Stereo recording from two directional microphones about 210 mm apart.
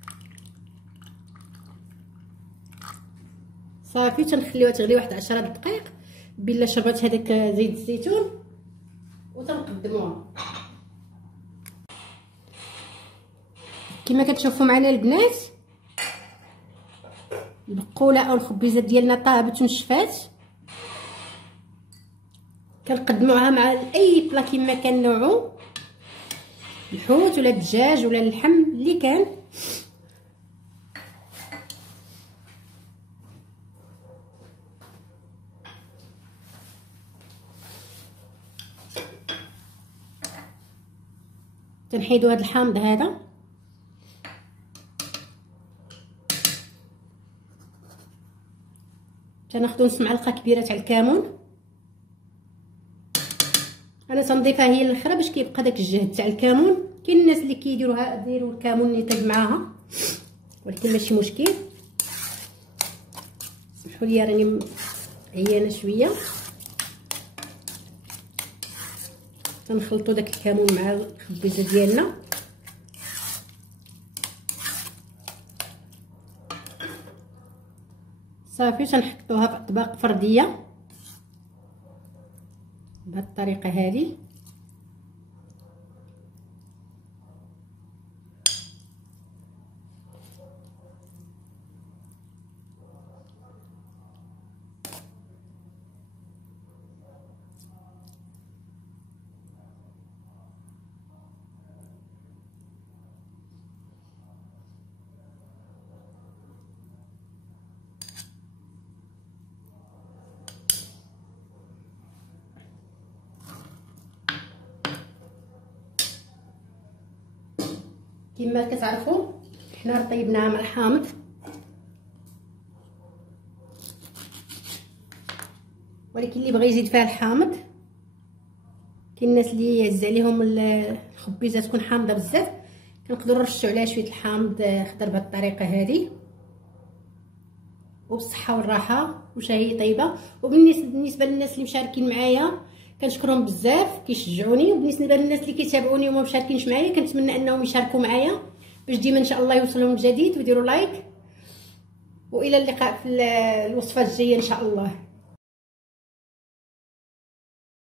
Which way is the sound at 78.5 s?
35° right (ahead or behind).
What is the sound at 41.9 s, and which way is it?
A woman's voice, 35° right (ahead or behind).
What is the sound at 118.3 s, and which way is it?
A woman's voice, 40° right (ahead or behind).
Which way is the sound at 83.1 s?
35° right (ahead or behind).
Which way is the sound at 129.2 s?
35° right (ahead or behind).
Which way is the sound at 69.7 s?
40° right (ahead or behind).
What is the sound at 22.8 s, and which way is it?
A woman's voice, 35° right (ahead or behind).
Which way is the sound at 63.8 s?
40° right (ahead or behind).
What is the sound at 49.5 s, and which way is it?
A woman's voice, 35° right (ahead or behind).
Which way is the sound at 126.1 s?
55° right (ahead or behind).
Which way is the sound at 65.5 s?
40° right (ahead or behind).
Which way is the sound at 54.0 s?
35° right (ahead or behind).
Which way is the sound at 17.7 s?
25° right (ahead or behind).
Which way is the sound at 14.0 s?
20° right (ahead or behind).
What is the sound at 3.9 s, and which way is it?
A woman's voice, 35° right (ahead or behind).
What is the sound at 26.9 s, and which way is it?
A woman's voice, 35° right (ahead or behind).